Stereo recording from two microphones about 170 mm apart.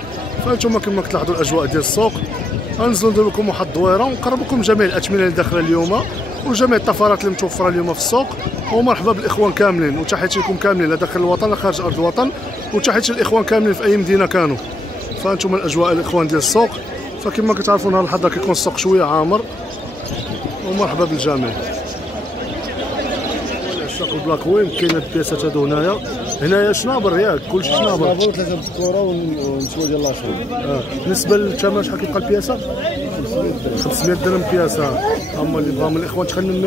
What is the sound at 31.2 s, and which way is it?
Speech, 15° left (ahead or behind).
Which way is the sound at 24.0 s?
10° left (ahead or behind).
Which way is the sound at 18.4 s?
Centre (ahead or behind).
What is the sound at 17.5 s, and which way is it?
Speech, 15° right (ahead or behind).